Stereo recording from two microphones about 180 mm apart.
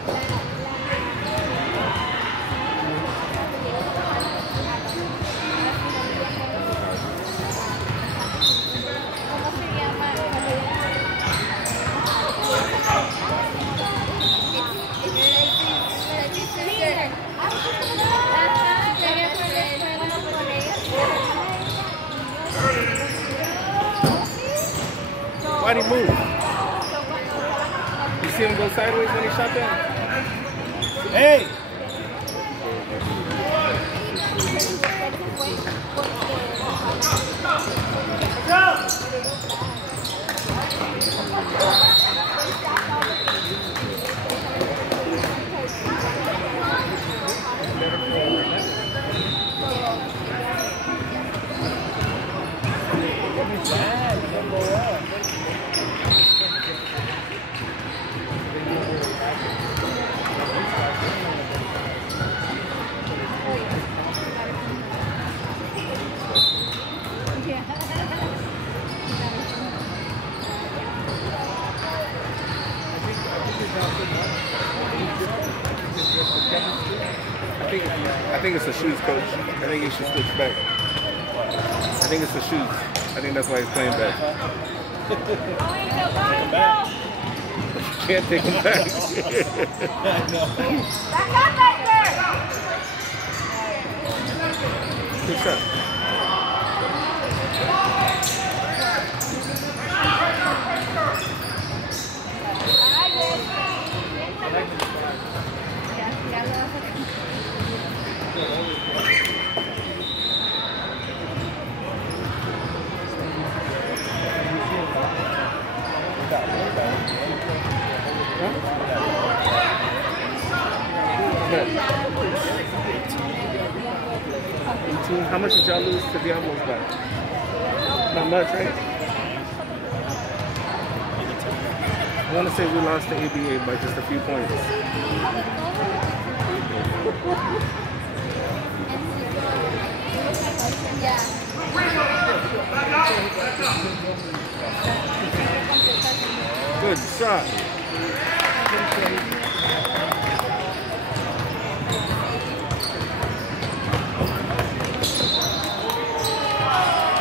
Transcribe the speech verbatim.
Why'd he move? You see him go sideways when he shot that? Hey! I think it's the shoes, coach. I think he should switch back. I think it's the shoes. I think that's why he's playing back. Can't take him back. Back up, Baker! Good shot. How much did y'all lose to Diablo's back? Not much, right? I want to say we lost to A B A by just a few points. Good shot.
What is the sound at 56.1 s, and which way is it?
Basketball bounce, 20° left (ahead or behind).